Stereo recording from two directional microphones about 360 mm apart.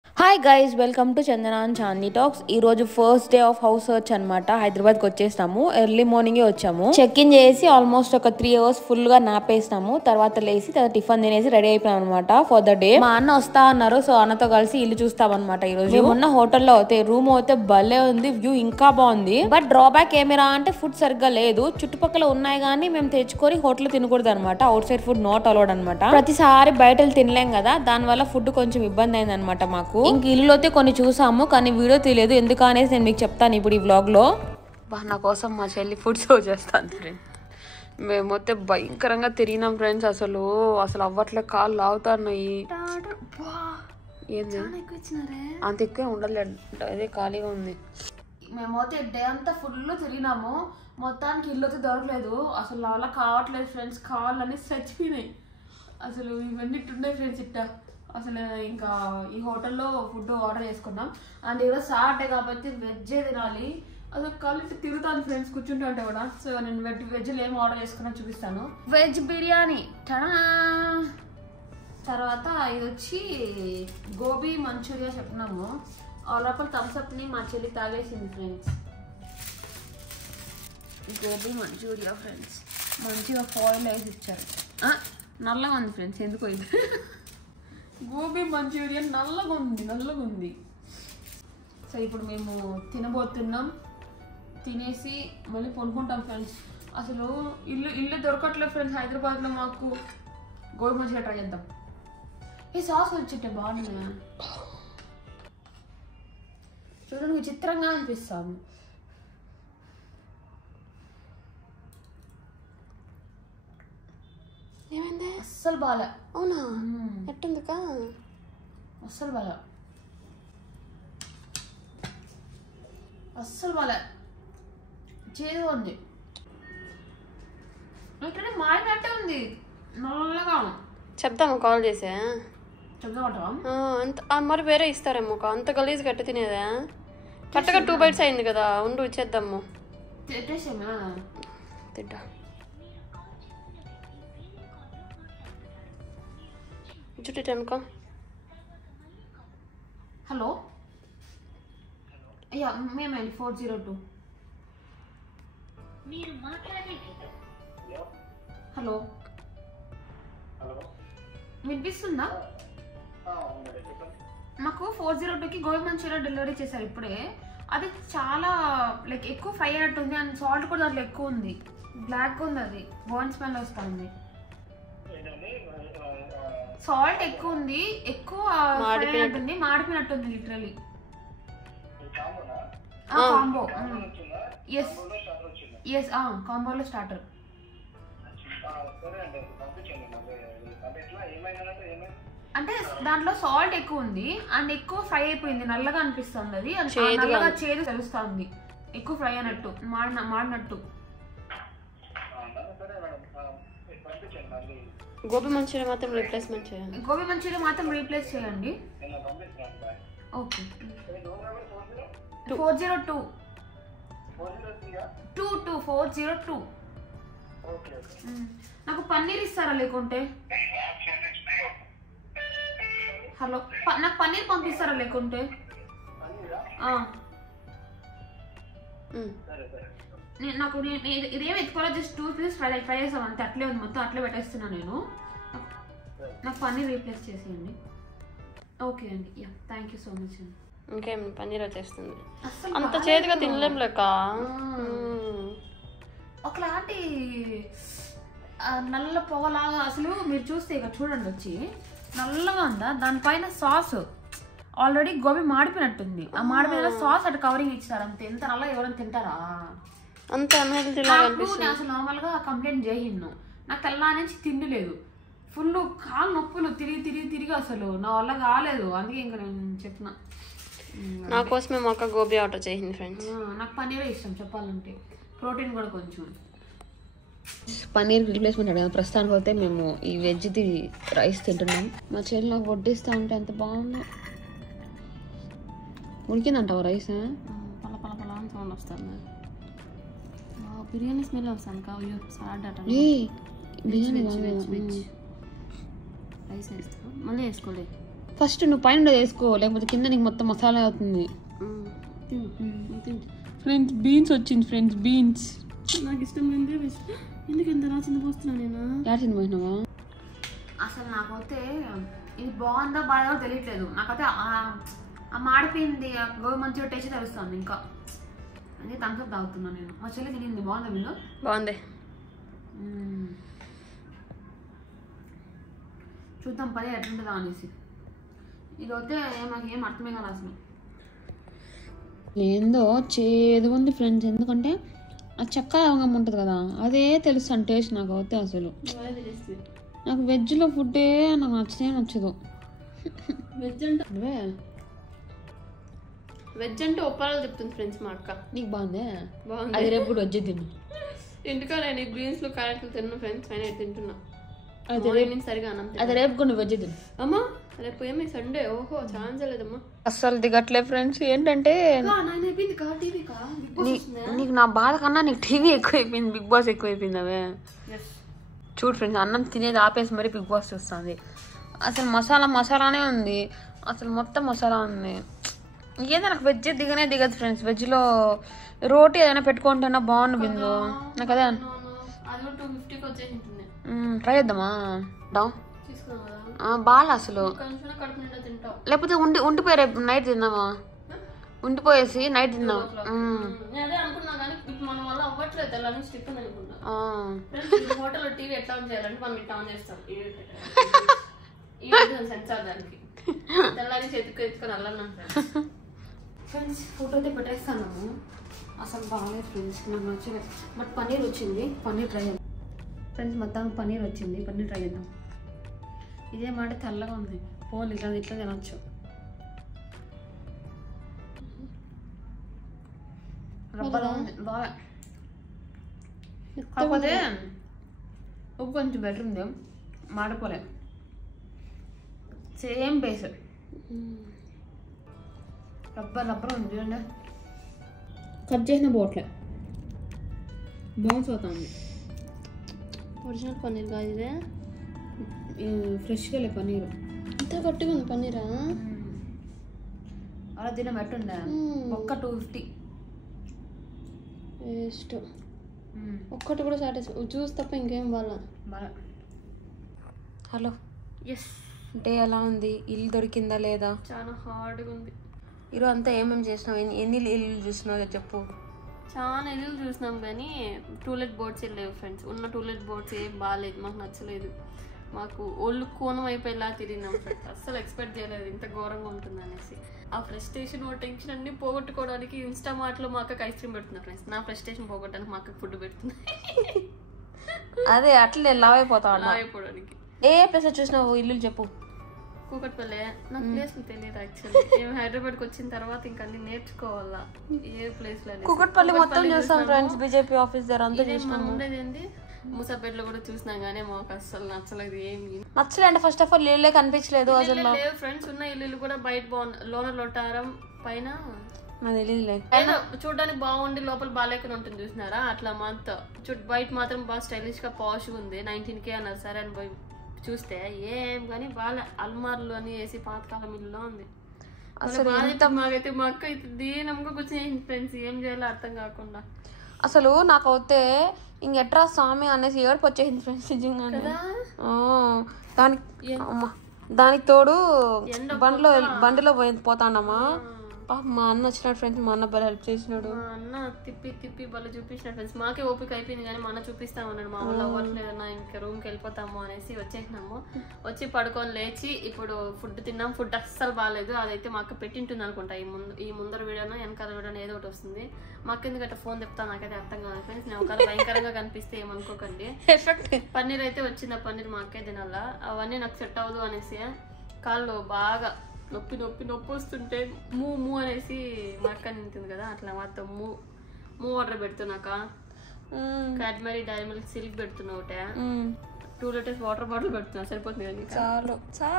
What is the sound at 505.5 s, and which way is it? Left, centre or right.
A woman's voice, right.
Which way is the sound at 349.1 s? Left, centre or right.
Centre.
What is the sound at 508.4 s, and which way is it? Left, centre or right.
A woman's voice, centre.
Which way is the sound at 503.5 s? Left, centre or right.
Centre.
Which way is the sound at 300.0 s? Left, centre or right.
Right.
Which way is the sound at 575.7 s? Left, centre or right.
Centre.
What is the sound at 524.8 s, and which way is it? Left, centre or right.
A woman's voice, right.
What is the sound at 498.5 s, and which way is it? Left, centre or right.
A woman's voice, centre.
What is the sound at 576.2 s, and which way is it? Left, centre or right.
Speech, centre.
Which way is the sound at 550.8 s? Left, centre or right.
Centre.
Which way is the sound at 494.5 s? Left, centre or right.
Right.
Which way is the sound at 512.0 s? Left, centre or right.
Right.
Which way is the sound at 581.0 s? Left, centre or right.
Right.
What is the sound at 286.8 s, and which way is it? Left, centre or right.
Speech, centre.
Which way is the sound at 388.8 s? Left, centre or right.
Centre.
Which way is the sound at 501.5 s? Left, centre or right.
Centre.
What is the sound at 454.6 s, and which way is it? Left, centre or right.
A woman's voice, centre.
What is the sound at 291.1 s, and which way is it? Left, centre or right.
Speech, centre.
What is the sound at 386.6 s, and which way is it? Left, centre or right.
A woman's voice, centre.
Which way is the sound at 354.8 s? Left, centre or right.
Centre.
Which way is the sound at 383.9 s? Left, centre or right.
Centre.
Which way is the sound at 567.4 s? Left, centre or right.
Centre.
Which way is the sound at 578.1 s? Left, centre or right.
Centre.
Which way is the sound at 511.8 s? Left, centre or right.
Right.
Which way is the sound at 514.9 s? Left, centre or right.
Centre.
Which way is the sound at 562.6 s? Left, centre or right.
Right.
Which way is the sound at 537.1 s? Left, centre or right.
Right.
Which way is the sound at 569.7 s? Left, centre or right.
Centre.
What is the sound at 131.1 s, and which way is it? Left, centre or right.
A woman's voice, centre.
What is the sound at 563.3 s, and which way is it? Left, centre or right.
Speech, centre.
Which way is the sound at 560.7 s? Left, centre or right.
Centre.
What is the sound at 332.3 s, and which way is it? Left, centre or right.
Speech, centre.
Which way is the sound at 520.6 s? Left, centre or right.
Centre.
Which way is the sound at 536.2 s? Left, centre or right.
Centre.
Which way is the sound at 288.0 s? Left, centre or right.
Centre.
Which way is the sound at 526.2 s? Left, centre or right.
Centre.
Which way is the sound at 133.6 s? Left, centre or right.
Centre.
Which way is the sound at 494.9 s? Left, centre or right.
Centre.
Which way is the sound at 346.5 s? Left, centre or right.
Centre.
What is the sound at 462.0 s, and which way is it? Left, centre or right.
A woman's voice, right.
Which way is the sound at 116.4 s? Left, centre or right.
Centre.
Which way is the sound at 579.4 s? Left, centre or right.
Centre.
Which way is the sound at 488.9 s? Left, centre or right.
Right.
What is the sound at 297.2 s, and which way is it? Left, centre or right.
Speech, centre.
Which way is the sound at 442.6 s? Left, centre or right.
Centre.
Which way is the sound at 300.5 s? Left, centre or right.
Centre.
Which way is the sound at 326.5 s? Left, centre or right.
Centre.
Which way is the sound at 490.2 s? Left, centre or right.
Right.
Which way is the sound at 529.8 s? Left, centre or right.
Right.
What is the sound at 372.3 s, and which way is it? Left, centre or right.
A woman's voice, centre.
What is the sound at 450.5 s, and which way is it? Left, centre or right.
A woman's voice, centre.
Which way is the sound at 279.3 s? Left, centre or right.
Centre.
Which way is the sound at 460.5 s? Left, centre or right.
Centre.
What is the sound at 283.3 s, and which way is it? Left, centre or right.
Speech, right.